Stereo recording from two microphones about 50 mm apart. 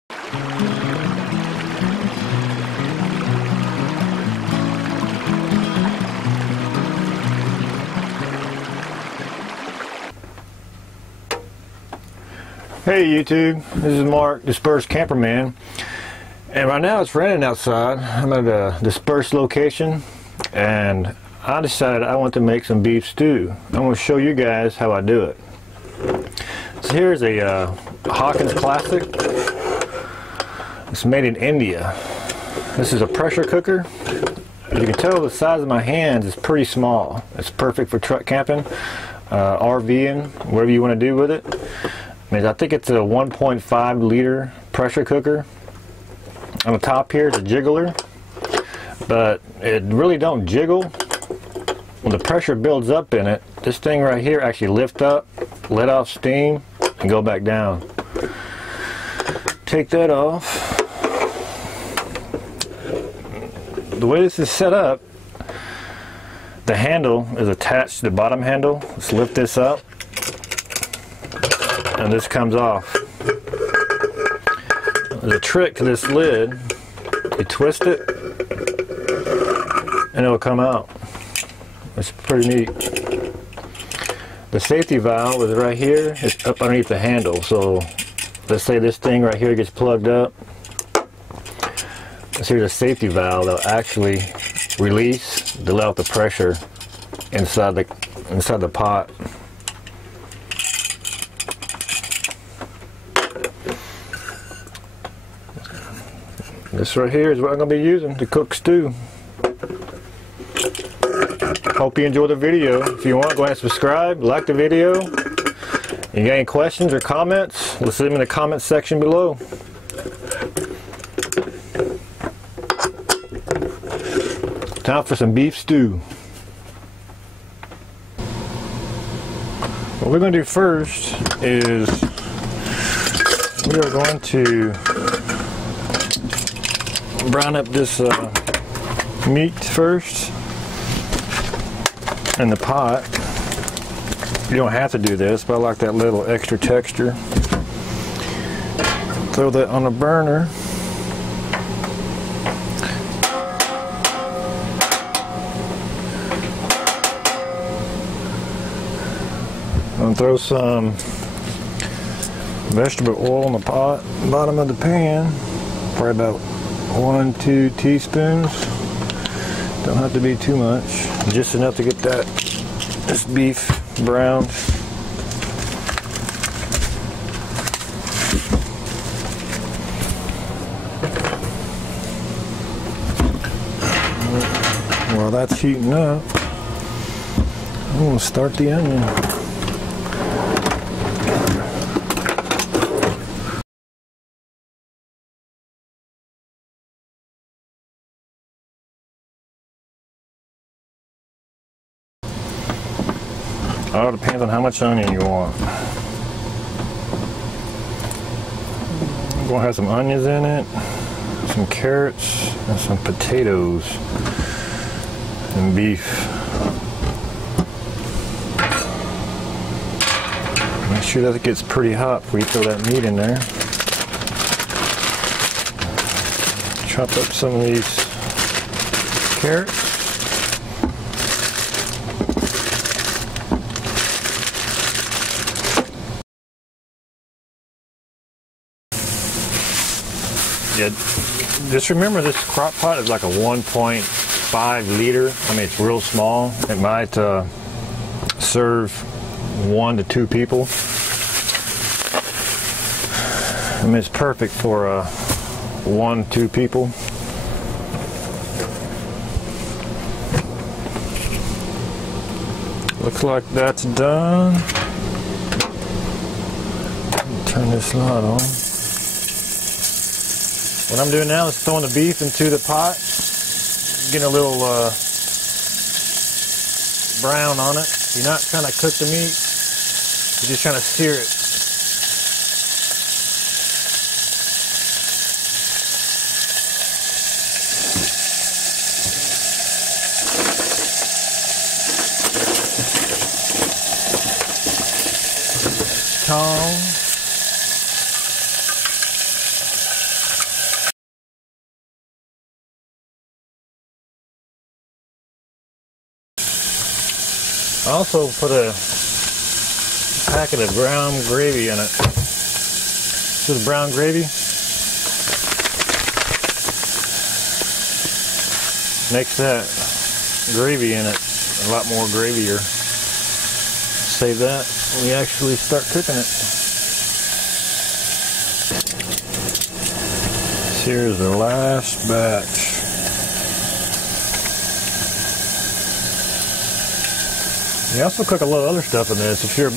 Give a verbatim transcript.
Hey YouTube, this is Mark, Dispersed Camperman, and right now it's raining outside. I'm at a dispersed location and I decided I want to make some beef stew. I'm going to show you guys how I do it. So here's a uh, Hawkins Classic. It's made in India. This is a pressure cooker. As you can tell, the size of my hands is pretty small. It's perfect for truck camping, uh, RVing, whatever you want to do with it. I think it's a one point five liter pressure cooker. On the top here is a jiggler, but it really don't jiggle. When the pressure builds up in it, this thing right here actually lift up, let off steam, and go back down. Take that off. The way this is set up, the handle is attached to the bottom handle. Let's lift this up. And this comes off. There's a trick to this lid. You twist it and it'll come out. It's pretty neat. The safety valve is right here. It's up underneath the handle. So let's say this thing right here gets plugged up. Here's a safety valve that'll actually release to let out the pressure inside the inside the pot. This right here is what I'm going to be using to cook stew. Hope you enjoy the video. If you want, go ahead and subscribe, like the video. If you got any questions or comments, let's leave them in the comment section below. Time for some beef stew. What we're going to do first is we are going to brown up this uh, meat first in the pot. You don't have to do this, but I like that little extra texture. Throw that on the burner. And throw some vegetable oil in the pot, bottom of the pan, probably about one, two teaspoons. Don't have to be too much. Just enough to get that this beef browned. While that's heating up, I'm going to start the onion. Oh, it depends on how much onion you want. I'm going to have some onions in it, some carrots, and some potatoes, and beef. Make sure that it gets pretty hot before you throw that meat in there. Chop up some of these carrots. Yeah, just remember this crock pot is like a one point five liter. I mean, it's real small. It might uh, serve one to two people. I mean, it's perfect for uh, one, two people. Looks like that's done. Turn this light on. What I'm doing now is throwing the beef into the pot, getting a little uh, brown on it. You're not trying to cook the meat, you're just trying to sear it. Tongue. I also put a packet of brown gravy in it. This is brown gravy. Makes that gravy in it a lot more gravier. Save that when we actually start cooking it. Here's the last batch. You also cook a lot of other stuff in this. If you're a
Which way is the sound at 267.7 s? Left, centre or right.
Centre.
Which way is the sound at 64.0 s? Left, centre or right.
Centre.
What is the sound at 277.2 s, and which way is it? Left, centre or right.
Speech, centre.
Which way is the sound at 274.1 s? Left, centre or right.
Centre.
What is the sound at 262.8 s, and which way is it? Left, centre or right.
Speech, centre.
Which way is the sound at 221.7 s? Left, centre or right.
Right.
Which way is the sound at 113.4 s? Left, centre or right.
Centre.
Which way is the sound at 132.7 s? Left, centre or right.
Centre.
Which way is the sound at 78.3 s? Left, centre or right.
Centre.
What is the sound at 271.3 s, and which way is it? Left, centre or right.
Speech, left.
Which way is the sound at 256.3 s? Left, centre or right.
Left.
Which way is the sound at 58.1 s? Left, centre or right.
Centre.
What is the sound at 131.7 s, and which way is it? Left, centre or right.
Vehicle, centre.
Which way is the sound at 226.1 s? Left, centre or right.
Left.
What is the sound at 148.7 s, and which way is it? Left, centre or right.
Dishes, right.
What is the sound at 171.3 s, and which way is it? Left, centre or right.
Speech, left.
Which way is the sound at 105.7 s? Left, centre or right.
Centre.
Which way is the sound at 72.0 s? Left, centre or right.
Centre.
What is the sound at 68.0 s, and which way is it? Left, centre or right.
Speech, centre.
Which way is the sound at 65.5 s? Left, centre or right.
Centre.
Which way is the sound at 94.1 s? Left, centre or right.
Left.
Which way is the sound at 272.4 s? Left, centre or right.
Centre.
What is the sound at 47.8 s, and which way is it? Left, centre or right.
Speech, centre.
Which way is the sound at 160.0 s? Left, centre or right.
Centre.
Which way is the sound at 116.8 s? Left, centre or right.
Centre.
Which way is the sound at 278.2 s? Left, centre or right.
Left.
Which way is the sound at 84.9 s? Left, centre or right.
Centre.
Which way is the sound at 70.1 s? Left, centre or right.
Centre.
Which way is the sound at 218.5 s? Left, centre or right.
Left.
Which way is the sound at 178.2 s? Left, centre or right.
Centre.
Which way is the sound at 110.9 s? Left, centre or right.
Centre.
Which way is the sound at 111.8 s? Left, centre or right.
Centre.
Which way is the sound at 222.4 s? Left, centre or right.
Left.